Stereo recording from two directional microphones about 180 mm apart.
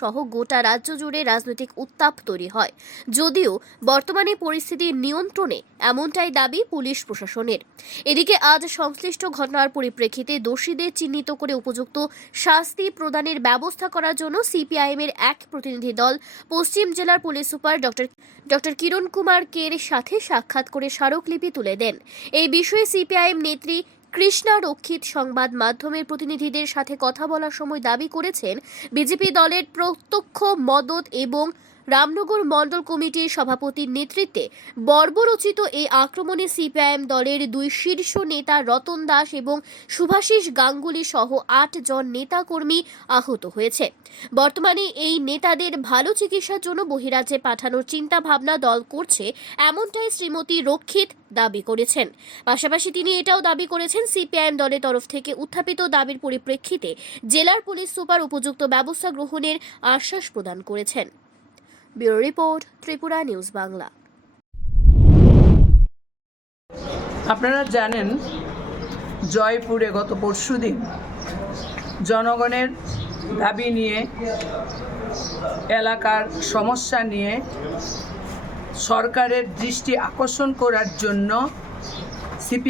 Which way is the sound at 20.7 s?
15° right (ahead or behind).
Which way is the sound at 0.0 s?
15° right (ahead or behind).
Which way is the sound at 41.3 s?
25° right (ahead or behind).